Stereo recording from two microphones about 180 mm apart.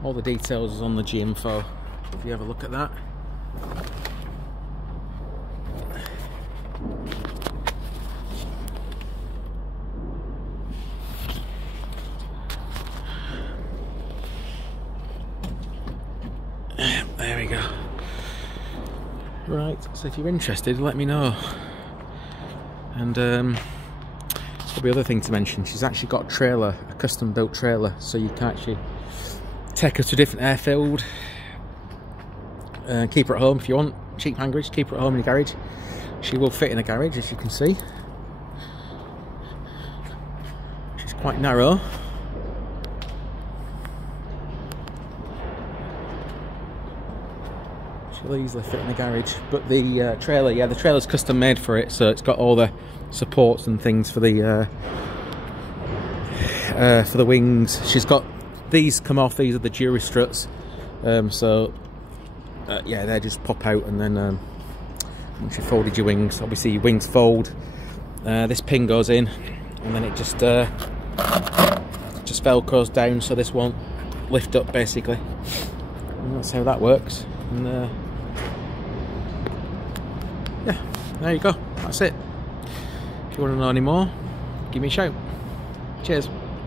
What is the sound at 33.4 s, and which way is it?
Speech, 5° left (ahead or behind).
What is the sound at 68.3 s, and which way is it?
Speech, centre (ahead or behind).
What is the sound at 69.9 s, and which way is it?
Speech, 10° left (ahead or behind).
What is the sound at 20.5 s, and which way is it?
Speech, 5° left (ahead or behind).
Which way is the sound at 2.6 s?
Centre (ahead or behind).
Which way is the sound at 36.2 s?
Centre (ahead or behind).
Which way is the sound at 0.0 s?
25° left (ahead or behind).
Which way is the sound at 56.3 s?
15° left (ahead or behind).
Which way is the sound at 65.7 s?
15° left (ahead or behind).